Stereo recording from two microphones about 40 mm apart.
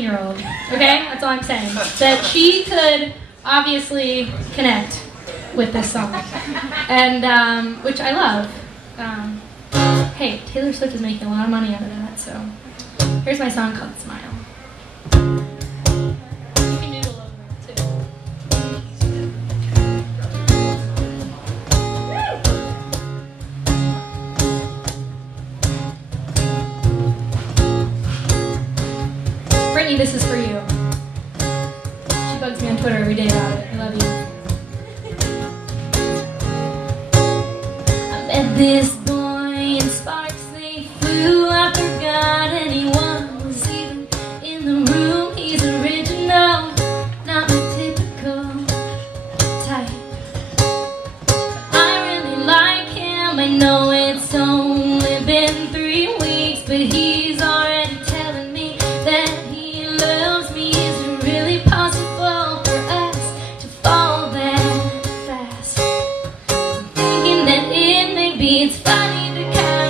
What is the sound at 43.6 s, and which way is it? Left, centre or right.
Music, left.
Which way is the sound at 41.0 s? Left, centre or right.
Left.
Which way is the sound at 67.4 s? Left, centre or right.
Centre.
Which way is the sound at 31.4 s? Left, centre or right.
Left.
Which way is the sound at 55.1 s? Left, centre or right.
Left.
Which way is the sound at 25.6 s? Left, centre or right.
Left.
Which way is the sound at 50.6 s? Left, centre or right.
Right.